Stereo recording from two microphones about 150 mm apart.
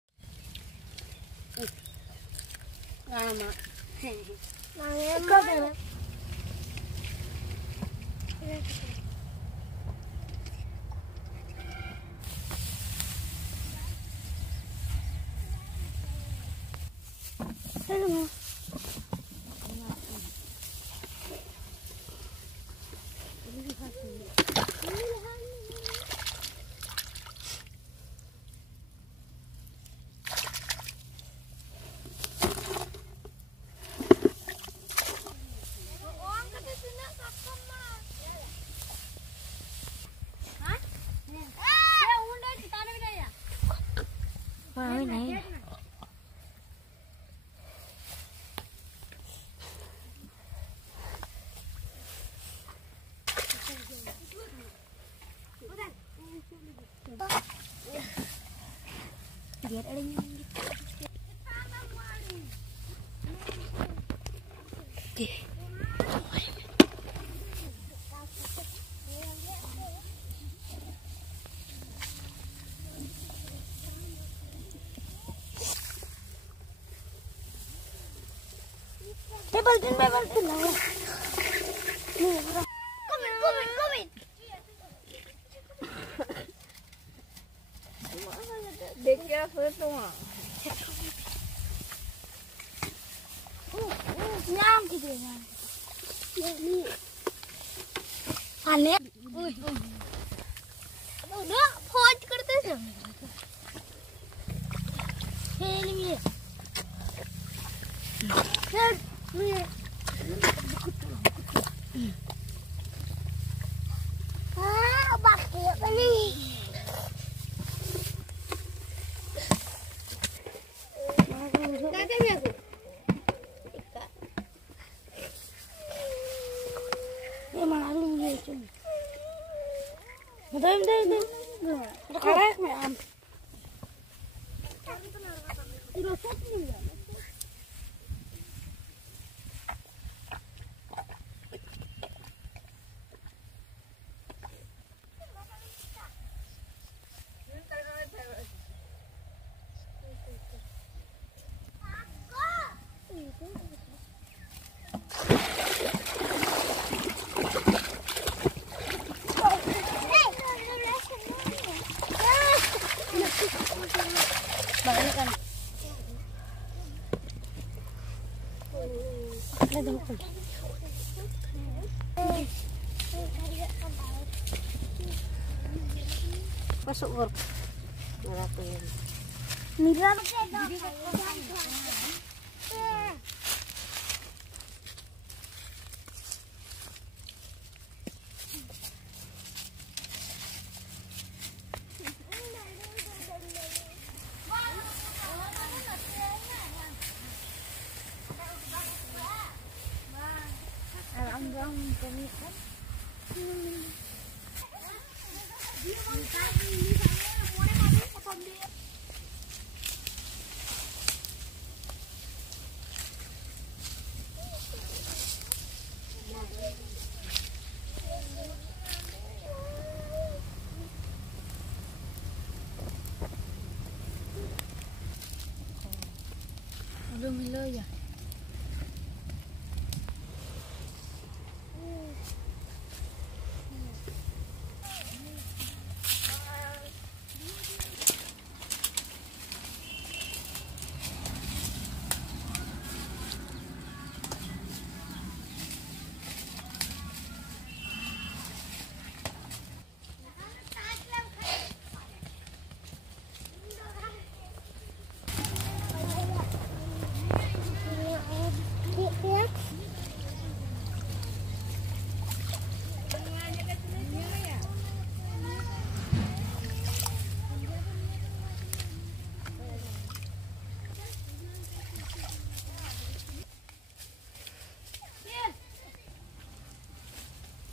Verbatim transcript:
Lama. Lama. Hello. Wah, ini. Biar ada yang gitu. Balkin, balkin lah. Nih, bro. Komen, komen, komen. Be careful tuh. Oh, nyam gitu ya. Ya, nih. Aneh. Uy, uy. Udah, pause करते हैं. Hey, nih. Hey. Nih. Ah, bakit apa nih? Kakak ni aku. Ikat. Dia malu dia tu. Betul betul betul. Sekarang ni am. Tidak sok ni. Balik kan. Ada dong. Masuk gor. Ngeratin. Mira Ang kami kan. Dia mau tadi ini saya boleh masuk potong dia. Belum milo ya.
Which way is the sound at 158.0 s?
10° left (ahead or behind).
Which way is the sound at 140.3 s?
55° right (ahead or behind).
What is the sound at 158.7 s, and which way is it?
Boat, centre (ahead or behind).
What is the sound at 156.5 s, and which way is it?
Boat, 25° left (ahead or behind).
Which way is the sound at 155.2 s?
5° left (ahead or behind).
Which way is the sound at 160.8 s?
45° left (ahead or behind).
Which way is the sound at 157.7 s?
5° right (ahead or behind).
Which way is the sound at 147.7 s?
90° right.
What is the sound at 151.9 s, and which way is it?
Children playing, centre (ahead or behind).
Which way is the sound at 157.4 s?
10° right (ahead or behind).